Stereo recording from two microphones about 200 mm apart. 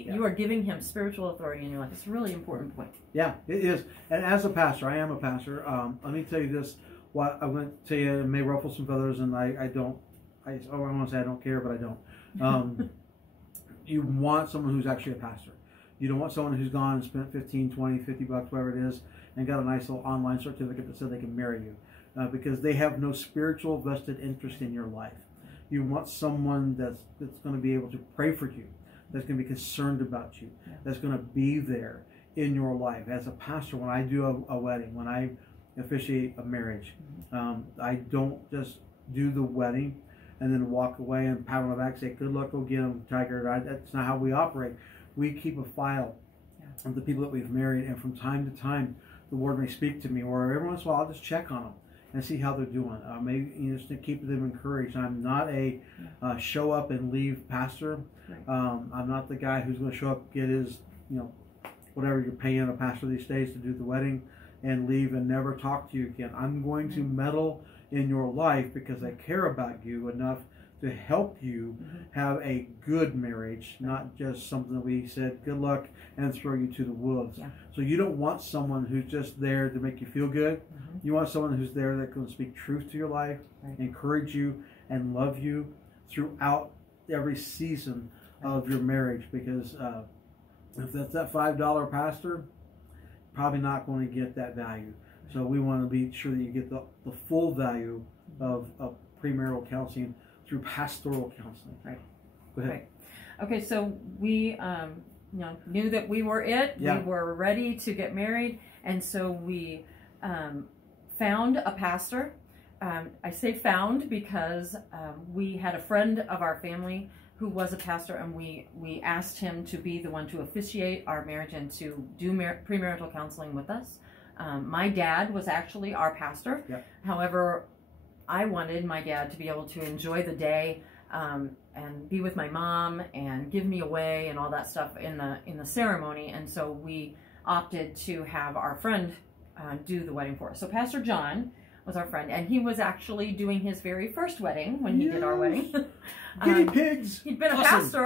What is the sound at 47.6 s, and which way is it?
Speech, 10° left (ahead or behind).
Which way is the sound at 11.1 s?
10° left (ahead or behind).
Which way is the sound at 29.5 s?
15° left (ahead or behind).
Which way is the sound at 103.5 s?
5° right (ahead or behind).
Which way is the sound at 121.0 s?
10° right (ahead or behind).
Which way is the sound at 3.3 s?
10° left (ahead or behind).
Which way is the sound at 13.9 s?
10° left (ahead or behind).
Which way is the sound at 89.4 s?
15° left (ahead or behind).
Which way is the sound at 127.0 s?
10° right (ahead or behind).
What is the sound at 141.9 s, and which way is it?
Speech, 10° right (ahead or behind).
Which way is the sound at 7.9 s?
Centre (ahead or behind).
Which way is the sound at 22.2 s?
10° left (ahead or behind).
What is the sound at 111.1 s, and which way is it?
A woman's voice, 5° right (ahead or behind).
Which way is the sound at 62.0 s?
15° left (ahead or behind).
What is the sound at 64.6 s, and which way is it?
Speech, 10° left (ahead or behind).